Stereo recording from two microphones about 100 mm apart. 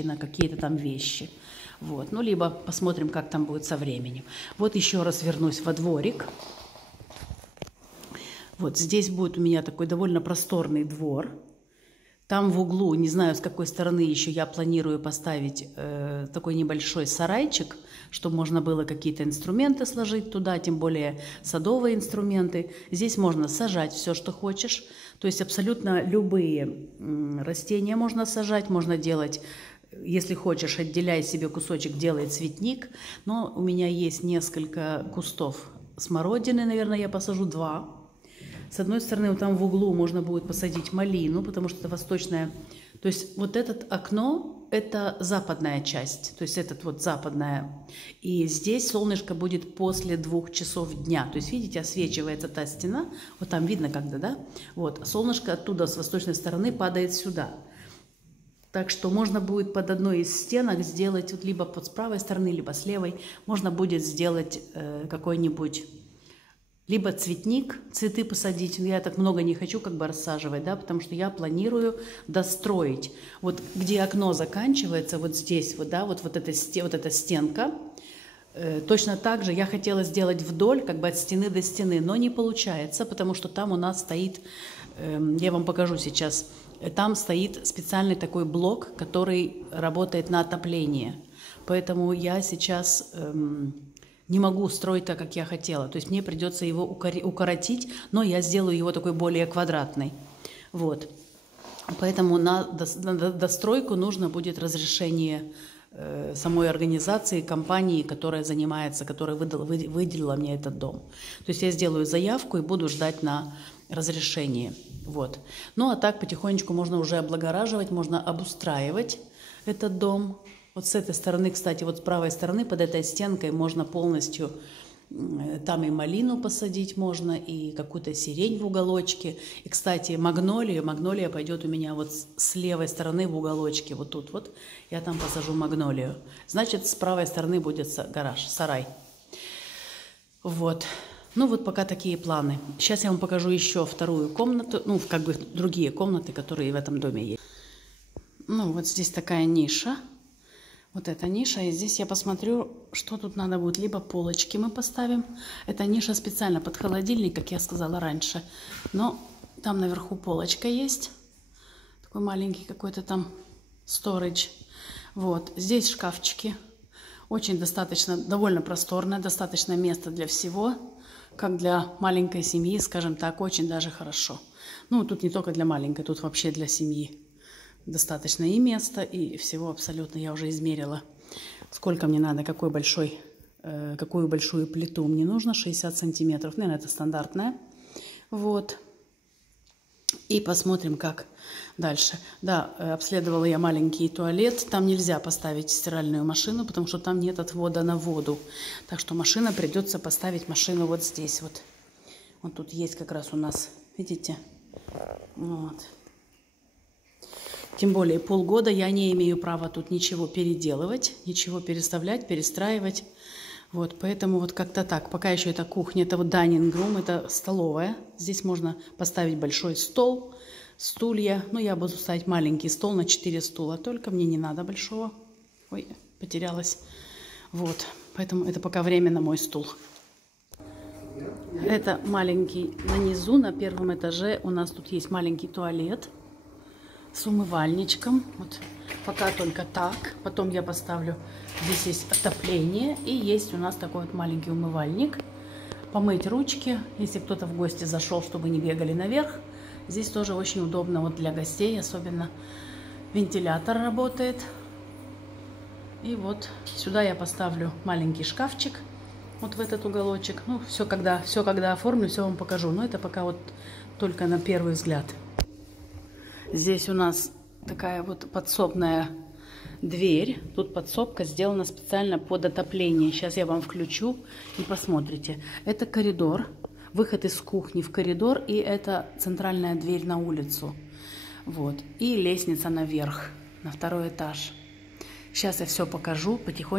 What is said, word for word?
на какие-то там вещи. Вот. Ну, либо посмотрим, как там будет со временем. Вот еще раз вернусь во дворик. Вот здесь будет у меня такой довольно просторный двор. Там в углу, не знаю, с какой стороны еще я планирую поставить э, такой небольшой сарайчик, чтобы можно было какие-то инструменты сложить туда, тем более садовые инструменты. Здесь можно сажать все, что хочешь. То есть абсолютно любые э, растения можно сажать, можно делать. Если хочешь, отделяй себе кусочек, делай цветник. Но у меня есть несколько кустов смородины, наверное, я посажу два. С одной стороны, вот там в углу можно будет посадить малину, потому что это восточная. То есть вот это окно – это западная часть, то есть этот вот западная. И здесь солнышко будет после двух часов дня. То есть, видите, освечивается та стена, вот там видно когда, да? Вот, солнышко оттуда, с восточной стороны, падает сюда. Так что можно будет под одной из стенок сделать, вот либо под с правой стороны, либо с левой, можно будет сделать э, какой-нибудь... Либо цветник, цветы посадить. Я так много не хочу как бы рассаживать, да, потому что я планирую достроить. Вот где окно заканчивается, вот здесь, вот, да, вот, вот, эта, вот эта стенка. Э, точно так же я хотела сделать вдоль, как бы от стены до стены, но не получается, потому что там у нас стоит, э, я вам покажу сейчас, там стоит специальный такой блок, который работает на отопление. Поэтому я сейчас... Э, не могу строить так, как я хотела. То есть мне придется его укоротить, но я сделаю его такой более квадратный. Вот. Поэтому на достройку нужно будет разрешение э, самой организации, компании, которая занимается, которая выдала, выделила мне этот дом. То есть я сделаю заявку и буду ждать на разрешение. Вот. Ну а так потихонечку можно уже облагораживать, можно обустраивать этот дом. Вот с этой стороны, кстати, вот с правой стороны под этой стенкой можно полностью, там и малину посадить можно, и какую-то сирень в уголочке. И, кстати, магнолию, магнолия пойдет у меня вот с левой стороны в уголочке, вот тут вот, я там посажу магнолию. Значит, с правой стороны будет гараж, сарай. Вот. Ну вот пока такие планы. Сейчас я вам покажу еще вторую комнату, ну, как бы другие комнаты, которые в этом доме есть. Ну, вот здесь такая ниша. Вот эта ниша, и здесь я посмотрю, что тут надо будет. Либо полочки мы поставим. Эта ниша специально под холодильник, как я сказала раньше. Но там наверху полочка есть. Такой маленький какой-то там сторидж. Вот, здесь шкафчики. Очень достаточно, довольно просторное, достаточно места для всего. Как для маленькой семьи, скажем так, очень даже хорошо. Ну, тут не только для маленькой, тут вообще для семьи. Достаточно и места, и всего абсолютно. Я уже измерила, сколько мне надо, какой большой, э, какую большую плиту мне нужно. шестьдесят сантиметров. Наверное, это стандартная. Вот. И посмотрим, как дальше. Да, обследовала я маленький туалет. Там нельзя поставить стиральную машину, потому что там нет отвода на воду. Так что машина придется поставить машину вот здесь. Вот, вот тут есть как раз у нас, видите? Вот. Тем более полгода я не имею права тут ничего переделывать, ничего переставлять, перестраивать. Вот, поэтому вот как-то так. Пока еще это кухня, это вот dining room, это столовая. Здесь можно поставить большой стол, стулья. Ну, я буду ставить маленький стол на четыре стула, только мне не надо большого. Ой, потерялась. Вот, поэтому это пока временно мой стул. Это маленький на низу, на первом этаже у нас тут есть маленький туалет с умывальничком. Вот пока только так. Потом я поставлю. Здесь есть отопление. И есть у нас такой вот маленький умывальник. Помыть ручки. Если кто-то в гости зашел, чтобы не бегали наверх. Здесь тоже очень удобно вот для гостей. Особенно вентилятор работает. И вот сюда я поставлю маленький шкафчик. Вот в этот уголочек. Ну, все когда, все когда оформлю, все вам покажу. Но это пока вот только на первый взгляд. Здесь у нас такая вот подсобная дверь. Тут подсобка сделана специально под отопление. Сейчас я вам включу и посмотрите. Это коридор. Выход из кухни в коридор. И это центральная дверь на улицу. Вот. И лестница наверх, на второй этаж. Сейчас я все покажу потихоньку.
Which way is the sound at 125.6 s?
50° right (ahead or behind).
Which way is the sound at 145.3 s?
15° right (ahead or behind).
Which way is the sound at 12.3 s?
Centre (ahead or behind).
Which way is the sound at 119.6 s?
30° right (ahead or behind).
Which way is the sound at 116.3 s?
25° right (ahead or behind).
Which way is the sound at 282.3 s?
10° left (ahead or behind).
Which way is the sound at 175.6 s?
20° right (ahead or behind).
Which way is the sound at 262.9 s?
10° left (ahead or behind).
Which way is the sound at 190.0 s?
15° right (ahead or behind).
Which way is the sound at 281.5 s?
55° left (ahead or behind).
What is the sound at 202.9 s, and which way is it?
A woman's voice, 10° right (ahead or behind).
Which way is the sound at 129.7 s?
20° right (ahead or behind).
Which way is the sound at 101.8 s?
15° right (ahead or behind).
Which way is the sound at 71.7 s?
15° right (ahead or behind).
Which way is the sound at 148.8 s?
10° left (ahead or behind).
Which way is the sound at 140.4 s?
10° right (ahead or behind).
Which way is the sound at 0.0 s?
15° left (ahead or behind).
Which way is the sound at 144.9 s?
5° right (ahead or behind).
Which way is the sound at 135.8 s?
15° right (ahead or behind).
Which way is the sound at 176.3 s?
Centre (ahead or behind).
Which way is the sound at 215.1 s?
5° right (ahead or behind).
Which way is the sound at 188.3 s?
25° right (ahead or behind).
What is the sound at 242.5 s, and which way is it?
A woman's voice, centre (ahead or behind).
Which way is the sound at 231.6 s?
10° right (ahead or behind).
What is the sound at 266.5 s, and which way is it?
Speech, 15° left (ahead or behind).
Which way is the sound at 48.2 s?
Centre (ahead or behind).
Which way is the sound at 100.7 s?
Centre (ahead or behind).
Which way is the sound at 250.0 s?
Centre (ahead or behind).